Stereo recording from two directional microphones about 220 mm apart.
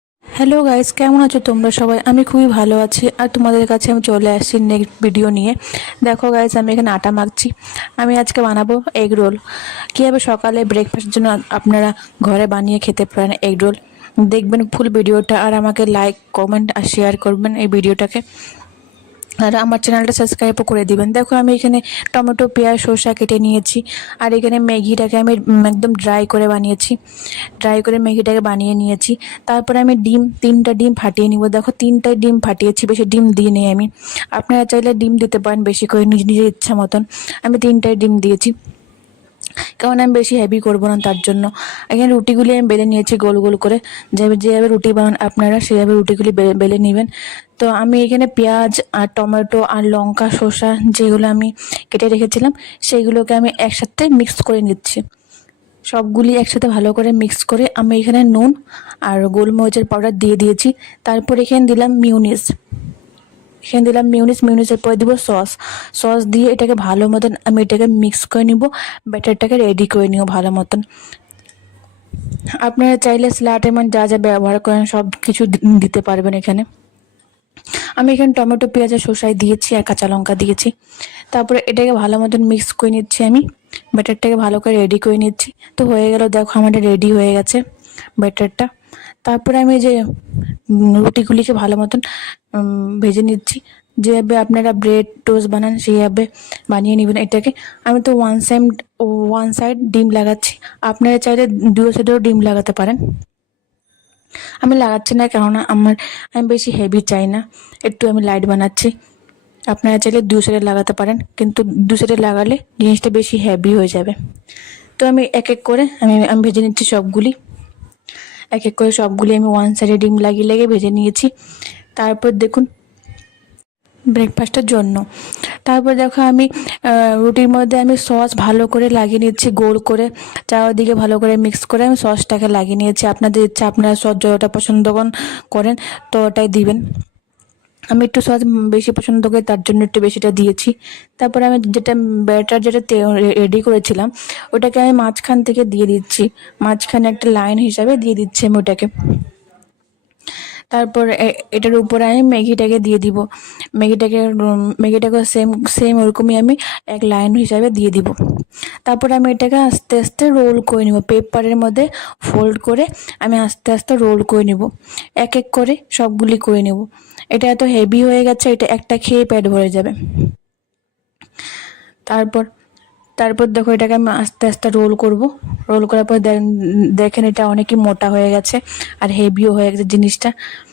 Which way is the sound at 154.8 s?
50° left (ahead or behind).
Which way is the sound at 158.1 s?
50° left (ahead or behind).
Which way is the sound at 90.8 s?
45° left (ahead or behind).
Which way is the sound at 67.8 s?
50° left (ahead or behind).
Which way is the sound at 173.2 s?
45° left (ahead or behind).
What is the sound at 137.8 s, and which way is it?
A woman's voice, 50° left (ahead or behind).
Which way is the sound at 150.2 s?
45° left (ahead or behind).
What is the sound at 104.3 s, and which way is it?
Speech, 45° left (ahead or behind).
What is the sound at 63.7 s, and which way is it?
Speech, 50° left (ahead or behind).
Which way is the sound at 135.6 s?
50° left (ahead or behind).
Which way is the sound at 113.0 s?
50° left (ahead or behind).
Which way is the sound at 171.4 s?
45° left (ahead or behind).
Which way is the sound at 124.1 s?
50° left (ahead or behind).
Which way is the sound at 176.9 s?
50° left (ahead or behind).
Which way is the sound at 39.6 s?
45° left (ahead or behind).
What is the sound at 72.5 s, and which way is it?
Speech, 45° left (ahead or behind).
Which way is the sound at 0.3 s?
50° left (ahead or behind).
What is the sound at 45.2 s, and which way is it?
Speech, 50° left (ahead or behind).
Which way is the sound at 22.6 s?
50° left (ahead or behind).